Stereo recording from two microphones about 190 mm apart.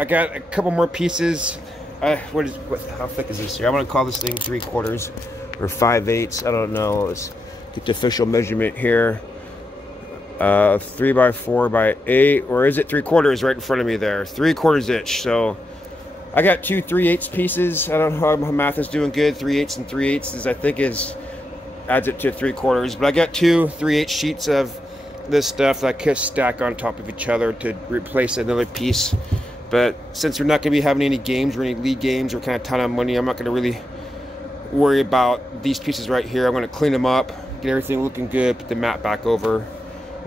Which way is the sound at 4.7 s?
15° left (ahead or behind).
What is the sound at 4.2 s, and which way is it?
Speech, 25° left (ahead or behind).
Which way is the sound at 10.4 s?
10° left (ahead or behind).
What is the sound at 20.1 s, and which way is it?
Speech, 5° left (ahead or behind).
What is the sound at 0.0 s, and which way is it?
Speech, 10° right (ahead or behind).